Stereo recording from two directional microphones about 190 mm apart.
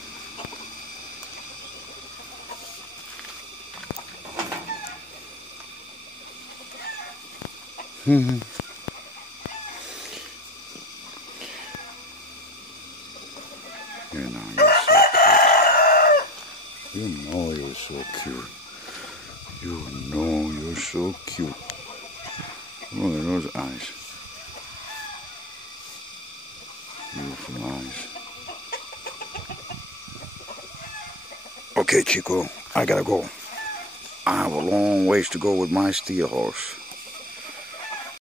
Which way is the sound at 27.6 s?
5° left (ahead or behind).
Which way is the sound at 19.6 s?
5° left (ahead or behind).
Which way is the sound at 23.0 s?
Centre (ahead or behind).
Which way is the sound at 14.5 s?
55° left (ahead or behind).